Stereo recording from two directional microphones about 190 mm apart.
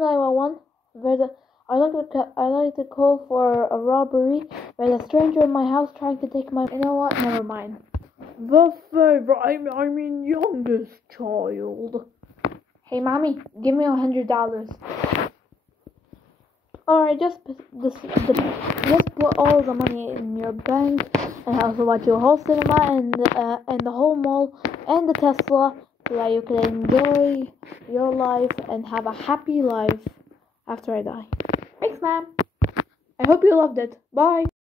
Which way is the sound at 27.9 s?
5° left (ahead or behind).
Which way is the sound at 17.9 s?
5° right (ahead or behind).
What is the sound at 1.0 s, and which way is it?
Speech, centre (ahead or behind).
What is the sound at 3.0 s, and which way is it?
Speech, 25° left (ahead or behind).